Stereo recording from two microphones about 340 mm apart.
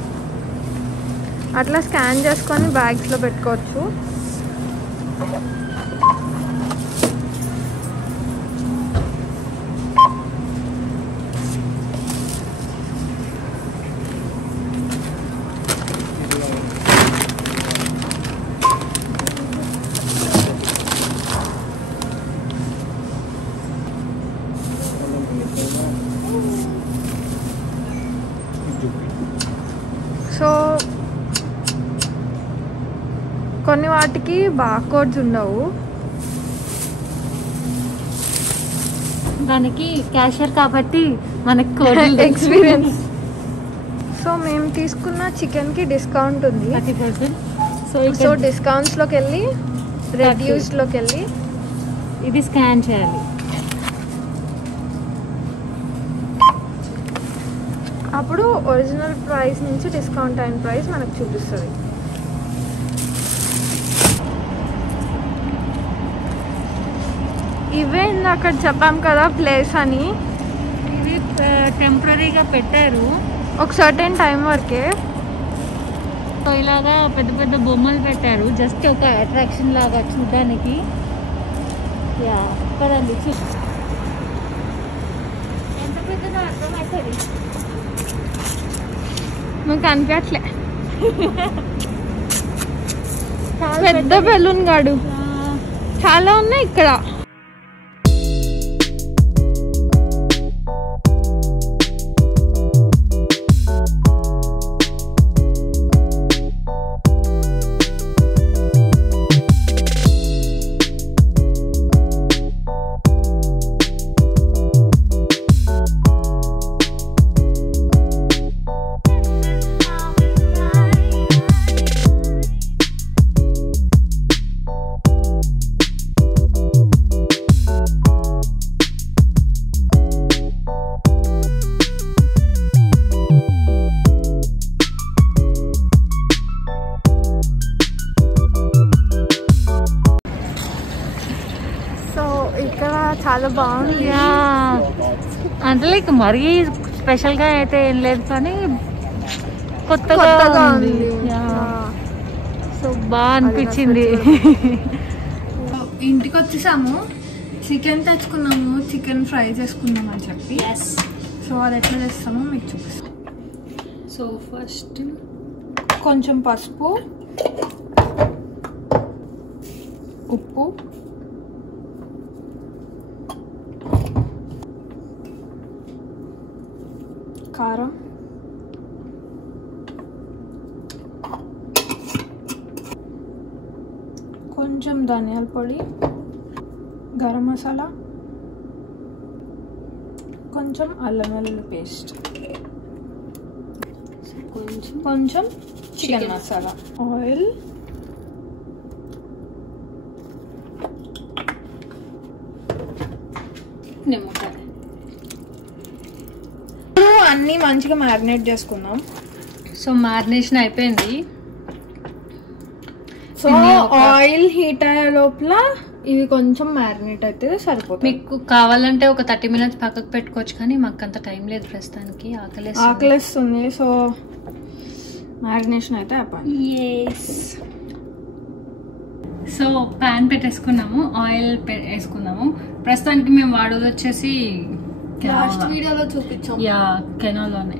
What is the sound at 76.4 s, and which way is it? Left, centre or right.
A woman's voice, centre.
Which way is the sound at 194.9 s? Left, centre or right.
Centre.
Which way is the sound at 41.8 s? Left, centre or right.
Centre.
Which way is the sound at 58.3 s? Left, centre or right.
Centre.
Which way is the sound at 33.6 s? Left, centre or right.
Centre.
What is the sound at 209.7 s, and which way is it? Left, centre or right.
A woman's voice, centre.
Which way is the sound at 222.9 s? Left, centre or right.
Centre.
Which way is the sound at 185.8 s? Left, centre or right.
Centre.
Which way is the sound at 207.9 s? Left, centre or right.
Centre.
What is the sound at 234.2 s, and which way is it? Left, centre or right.
A woman's voice, centre.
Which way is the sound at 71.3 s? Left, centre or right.
Right.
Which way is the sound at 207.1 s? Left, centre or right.
Left.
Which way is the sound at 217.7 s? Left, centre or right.
Centre.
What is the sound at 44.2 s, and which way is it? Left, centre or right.
A woman's voice, centre.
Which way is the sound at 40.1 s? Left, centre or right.
Centre.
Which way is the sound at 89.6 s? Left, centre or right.
Centre.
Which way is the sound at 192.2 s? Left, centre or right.
Centre.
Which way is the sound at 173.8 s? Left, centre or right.
Centre.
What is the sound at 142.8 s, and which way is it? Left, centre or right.
A woman's voice, centre.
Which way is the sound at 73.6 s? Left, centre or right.
Centre.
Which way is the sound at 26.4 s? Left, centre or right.
Centre.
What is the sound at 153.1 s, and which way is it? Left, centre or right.
A woman's voice, centre.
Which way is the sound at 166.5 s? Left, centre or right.
Centre.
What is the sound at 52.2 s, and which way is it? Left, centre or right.
A woman's voice, centre.